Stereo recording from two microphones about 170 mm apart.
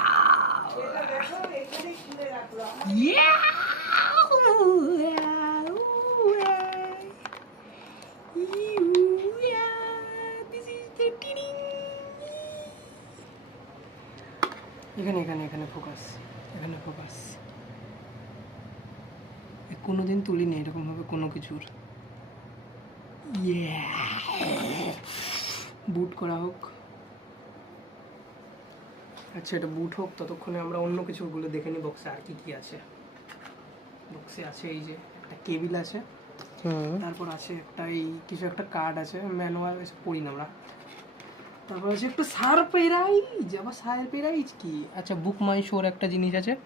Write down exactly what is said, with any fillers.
এখানে এখানে এখানে ফোকাস, এখানে ফোকাস। কোনো দিন তুলিনি এরকমভাবে কোনো কিছুর। বুট করা হোক। আচ্ছা, এটা বুট হোক, ততক্ষণে আমরা অন্য কিছুগুলো দেখে নিই বক্সে আর কি কি আছে। বক্সে আছে এই যে একটা কেবিল আছে, তারপর আছে একটা এই কিছু একটা কার্ড আছে, ম্যানুয়াল এসে পড়ি না আমরা। তারপর আছে একটা সারপ্রাইজ। আবার সারপ্রাইজ কি? আচ্ছা, বুক মাই শোর একটা জিনিস আছে,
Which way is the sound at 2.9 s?
60° left (ahead or behind).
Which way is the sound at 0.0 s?
60° left (ahead or behind).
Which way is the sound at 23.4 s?
45° left (ahead or behind).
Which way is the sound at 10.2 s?
60° left (ahead or behind).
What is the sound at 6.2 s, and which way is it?
Baby cry, 50° left (ahead or behind).